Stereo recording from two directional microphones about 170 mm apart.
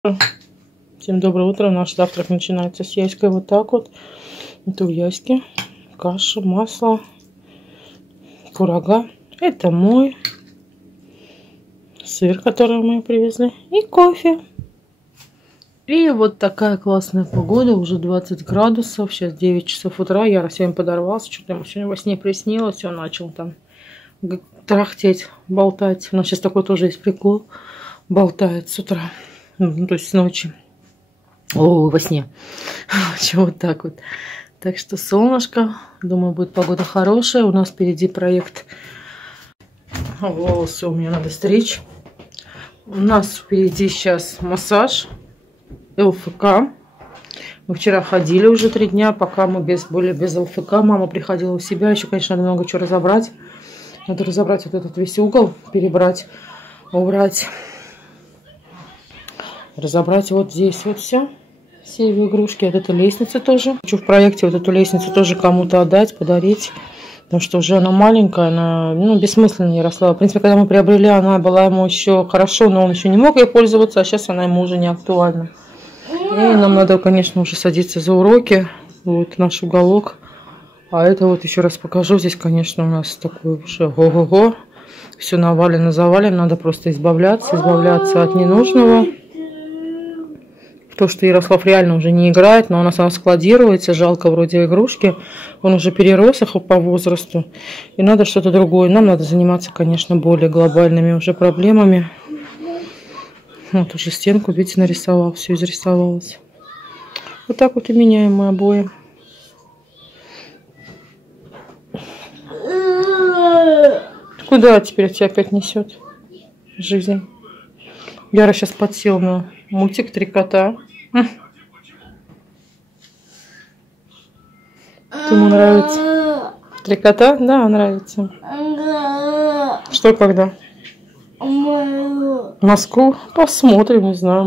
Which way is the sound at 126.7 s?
Centre (ahead or behind).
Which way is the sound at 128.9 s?
30° right (ahead or behind).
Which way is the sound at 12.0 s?
Centre (ahead or behind).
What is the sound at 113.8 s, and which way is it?
Speech, 5° right (ahead or behind).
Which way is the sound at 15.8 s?
Centre (ahead or behind).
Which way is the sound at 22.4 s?
Centre (ahead or behind).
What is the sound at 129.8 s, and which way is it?
Speech, centre (ahead or behind).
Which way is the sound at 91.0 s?
15° right (ahead or behind).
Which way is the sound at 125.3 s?
20° right (ahead or behind).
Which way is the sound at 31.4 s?
10° right (ahead or behind).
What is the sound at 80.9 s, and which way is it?
Speech, 20° right (ahead or behind).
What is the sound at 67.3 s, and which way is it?
Speech, centre (ahead or behind).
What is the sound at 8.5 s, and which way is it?
Speech, centre (ahead or behind).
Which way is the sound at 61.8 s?
25° left (ahead or behind).